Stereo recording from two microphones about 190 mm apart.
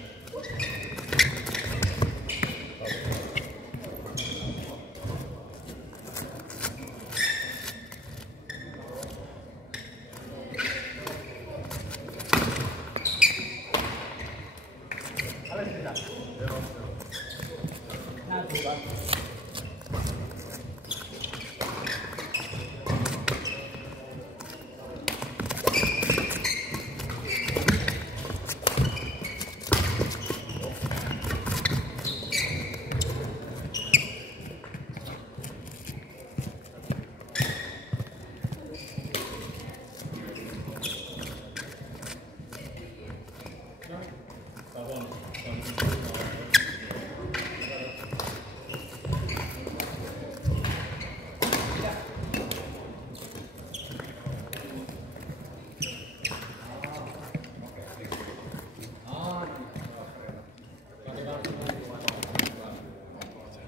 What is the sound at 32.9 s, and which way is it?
Music, 40° left (ahead or behind).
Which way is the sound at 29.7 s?
10° left (ahead or behind).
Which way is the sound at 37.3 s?
5° left (ahead or behind).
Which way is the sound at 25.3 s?
5° right (ahead or behind).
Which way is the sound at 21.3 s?
Centre (ahead or behind).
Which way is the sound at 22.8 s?
5° right (ahead or behind).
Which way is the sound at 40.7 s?
Centre (ahead or behind).